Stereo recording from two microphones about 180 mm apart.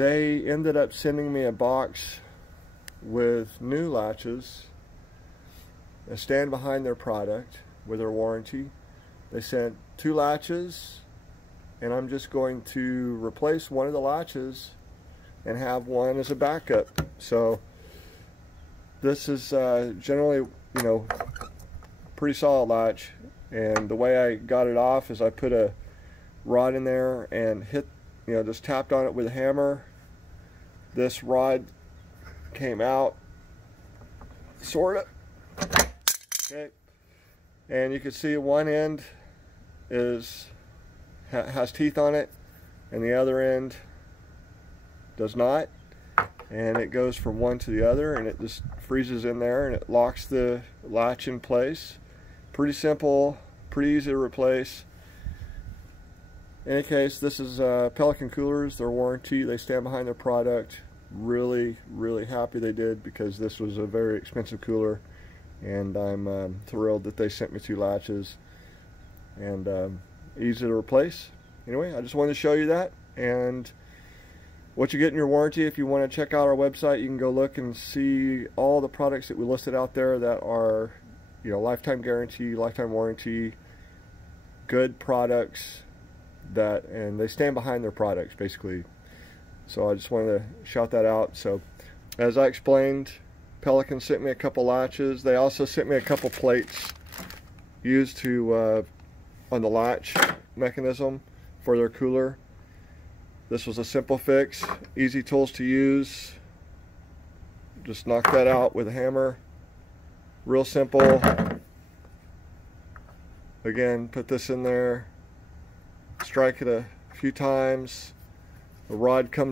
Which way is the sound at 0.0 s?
25° left (ahead or behind).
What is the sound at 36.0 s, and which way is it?
Coin, 5° right (ahead or behind).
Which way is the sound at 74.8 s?
10° left (ahead or behind).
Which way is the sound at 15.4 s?
15° left (ahead or behind).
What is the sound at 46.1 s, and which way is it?
Speech, 10° left (ahead or behind).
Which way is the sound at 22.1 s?
Centre (ahead or behind).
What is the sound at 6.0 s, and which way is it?
Speech, 15° left (ahead or behind).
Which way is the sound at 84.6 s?
10° left (ahead or behind).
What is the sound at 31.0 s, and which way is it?
Speech, 10° left (ahead or behind).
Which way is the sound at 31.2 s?
Centre (ahead or behind).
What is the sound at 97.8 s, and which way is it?
Speech, 5° right (ahead or behind).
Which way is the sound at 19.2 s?
5° left (ahead or behind).